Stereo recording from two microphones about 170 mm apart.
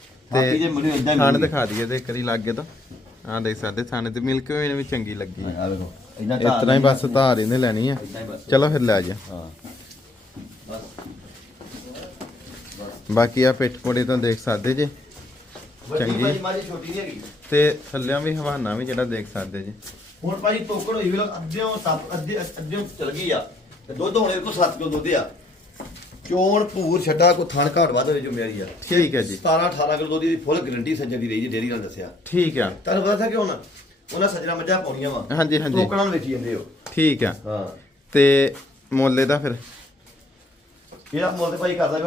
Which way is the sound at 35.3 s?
20° left (ahead or behind).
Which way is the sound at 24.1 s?
45° left (ahead or behind).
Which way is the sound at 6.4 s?
30° left (ahead or behind).